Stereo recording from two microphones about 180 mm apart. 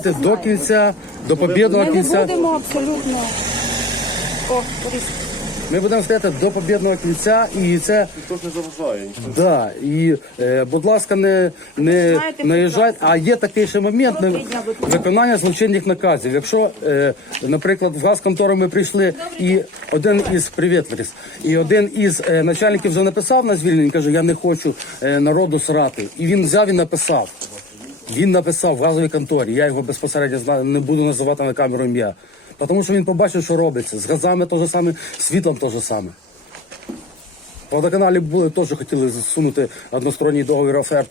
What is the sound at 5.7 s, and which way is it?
Speech, 75° left (ahead or behind).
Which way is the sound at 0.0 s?
75° left (ahead or behind).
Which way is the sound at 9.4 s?
65° left (ahead or behind).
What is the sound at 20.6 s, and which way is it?
Speech, 80° left.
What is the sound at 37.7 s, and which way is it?
Speech, 80° left.